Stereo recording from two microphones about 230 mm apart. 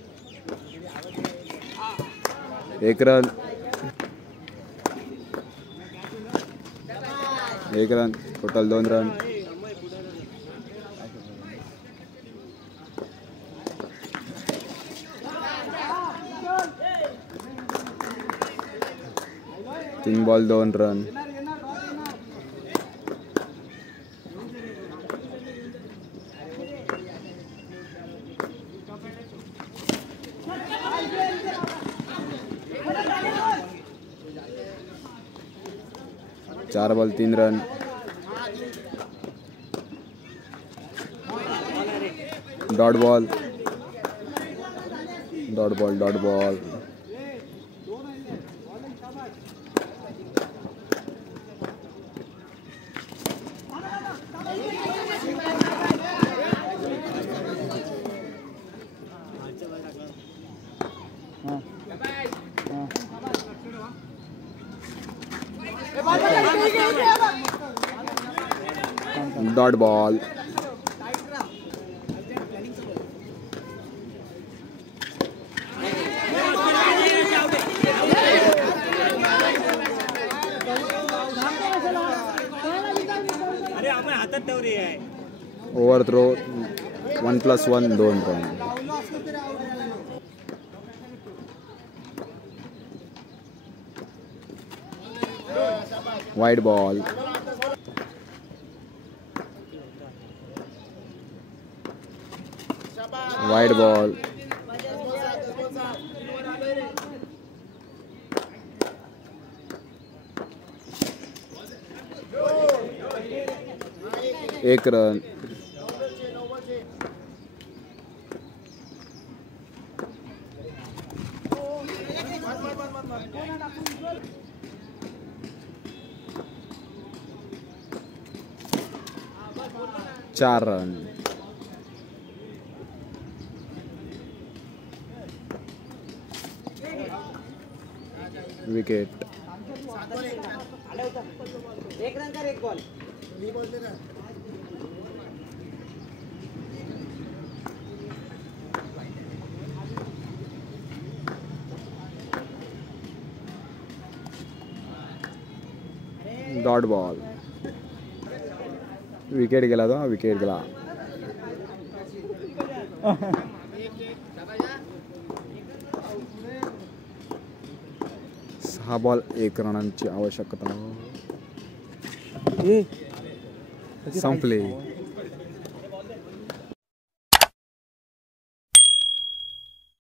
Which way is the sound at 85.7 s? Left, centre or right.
Centre.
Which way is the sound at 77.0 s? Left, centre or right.
Left.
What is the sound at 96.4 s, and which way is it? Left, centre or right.
Speech, centre.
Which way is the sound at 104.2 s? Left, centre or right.
Left.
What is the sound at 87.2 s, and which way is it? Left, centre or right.
Speech, centre.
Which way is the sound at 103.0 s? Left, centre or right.
Left.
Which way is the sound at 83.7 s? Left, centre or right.
Left.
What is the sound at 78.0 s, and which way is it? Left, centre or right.
Chatter, left.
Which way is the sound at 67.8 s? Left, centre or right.
Centre.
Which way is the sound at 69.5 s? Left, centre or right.
Centre.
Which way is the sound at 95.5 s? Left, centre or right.
Left.